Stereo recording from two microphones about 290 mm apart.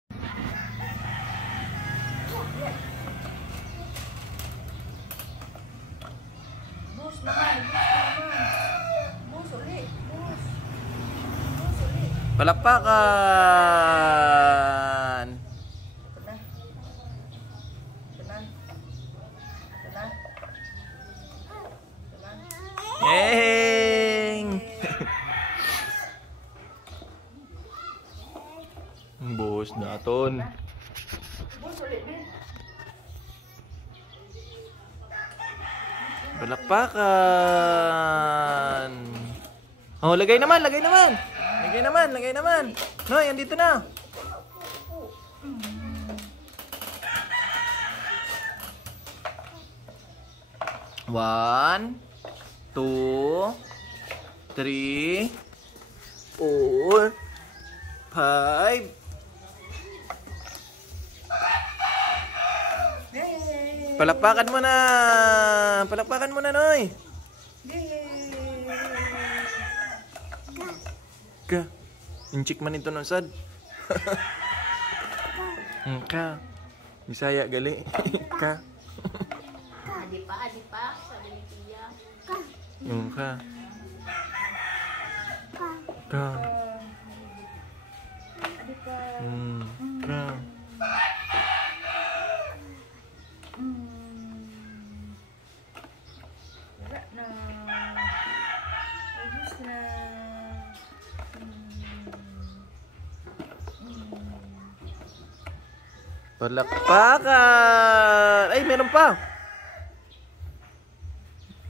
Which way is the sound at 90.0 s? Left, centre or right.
Centre.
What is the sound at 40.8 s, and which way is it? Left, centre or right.
Speech, centre.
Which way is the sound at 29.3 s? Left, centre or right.
Centre.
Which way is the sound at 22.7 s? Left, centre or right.
Centre.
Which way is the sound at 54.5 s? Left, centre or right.
Centre.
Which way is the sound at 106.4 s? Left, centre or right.
Centre.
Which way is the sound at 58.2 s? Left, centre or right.
Centre.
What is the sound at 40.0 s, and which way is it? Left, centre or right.
A man's voice, centre.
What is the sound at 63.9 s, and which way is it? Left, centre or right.
Speech, centre.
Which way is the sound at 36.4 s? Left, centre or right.
Centre.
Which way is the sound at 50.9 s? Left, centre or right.
Centre.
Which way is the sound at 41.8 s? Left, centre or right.
Centre.